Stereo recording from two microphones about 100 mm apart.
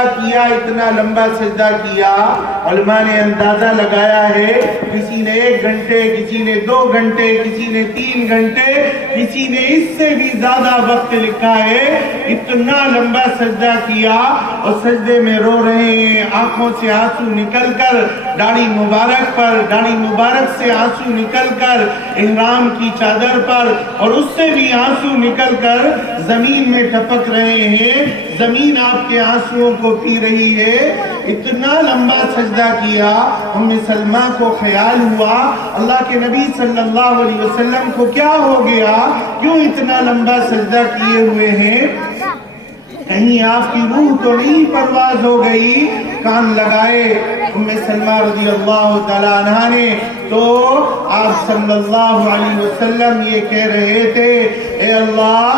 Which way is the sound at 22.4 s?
15° right (ahead or behind).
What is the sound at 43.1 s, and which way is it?
A man's voice, 35° right (ahead or behind).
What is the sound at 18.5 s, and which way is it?
A man's voice, 20° right (ahead or behind).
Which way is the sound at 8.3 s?
30° right (ahead or behind).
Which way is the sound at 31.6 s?
45° right (ahead or behind).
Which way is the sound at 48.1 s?
30° right (ahead or behind).